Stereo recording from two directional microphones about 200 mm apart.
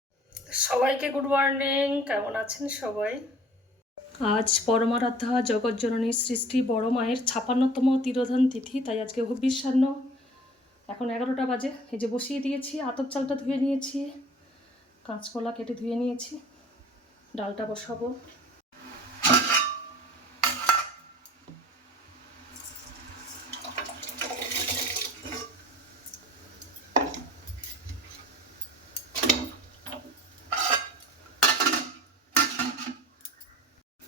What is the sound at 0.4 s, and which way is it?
Speech, 5° right (ahead or behind).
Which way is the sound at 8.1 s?
25° left (ahead or behind).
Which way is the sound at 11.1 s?
Centre (ahead or behind).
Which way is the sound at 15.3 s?
5° left (ahead or behind).